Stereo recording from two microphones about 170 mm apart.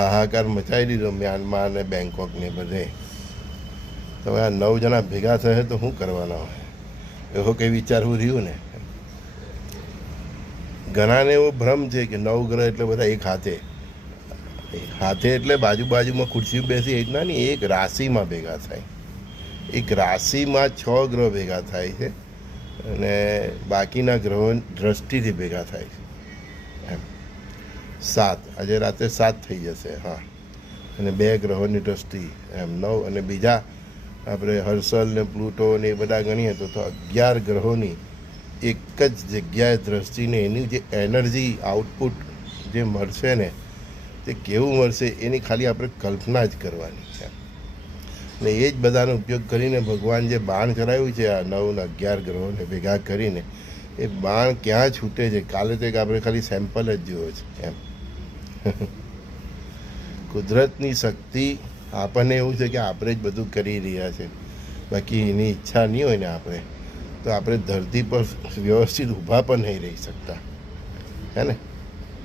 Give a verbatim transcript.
હાહાકાર મચાવી દીધો મ્યાનમાર અને બેંકોક ને બધે. તો આ નવ જણા ભેગા થશે તો શું કરવાના હોય, એવો કંઈ વિચારવું રહ્યું ને. ઘણાને એવો ભ્રમ છે કે નવ ગ્રહ એટલે બધા એક હાથે, હાથે એટલે બાજુ બાજુમાં ખુરશી બેસી એટલા નહીં, એક રાશિમાં ભેગા થાય. એક રાશિમાં છ ગ્રહ ભેગા થાય છે અને બાકીના ગ્રહો દ્રષ્ટિથી ભેગા થાય છે એમ. સાત આજે રાત્રે સાત થઈ જશે. હા, અને બે ગ્રહોની દ્રષ્ટિ એમ નવ, અને બીજા આપણે હર્ષલ ને પ્લુટો ને એ બધા ગણીએ તો તો અગિયાર ગ્રહોની એક જ જગ્યાએ દ્રષ્ટિને એની જે એનર્જી આઉટપુટ જે મળશે ને તે કેવું મળશે એની ખાલી આપણે કલ્પના જ કરવાની છે. ને એ જ બધાનો ઉપયોગ કરીને ભગવાન જે બાણ કરાવ્યું છે આ નવ ને અગિયાર ગ્રહોને ભેગા કરીને, એ બાણ ક્યાં છૂટે છે કાલે તો એક આપણે ખાલી સેમ્પલ જ જોયો છે એમ. કુદરતની શક્તિ આપણને એવું છે કે આપણે જ બધું કરી રહ્યા છે, બાકી એની ઈચ્છા નહીં હોય ને આપણે તો આપણે ધરતી પર વ્યવસ્થિત ઊભા પણ નહીં રહી શકતા હે ને.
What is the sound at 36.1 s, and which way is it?
A man's voice, 15° left (ahead or behind).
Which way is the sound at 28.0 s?
15° left (ahead or behind).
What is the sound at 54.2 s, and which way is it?
Speech, 15° left (ahead or behind).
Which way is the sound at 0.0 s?
15° left (ahead or behind).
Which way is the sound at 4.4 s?
15° left (ahead or behind).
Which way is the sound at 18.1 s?
10° left (ahead or behind).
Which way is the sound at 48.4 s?
15° left (ahead or behind).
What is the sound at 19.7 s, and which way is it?
Speech, 15° left (ahead or behind).